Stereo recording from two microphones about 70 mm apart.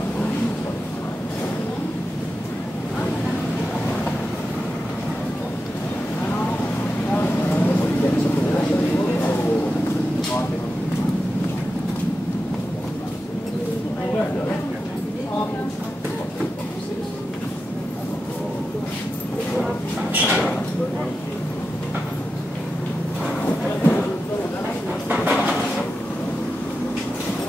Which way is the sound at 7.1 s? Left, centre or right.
Left.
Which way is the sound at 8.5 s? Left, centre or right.
Left.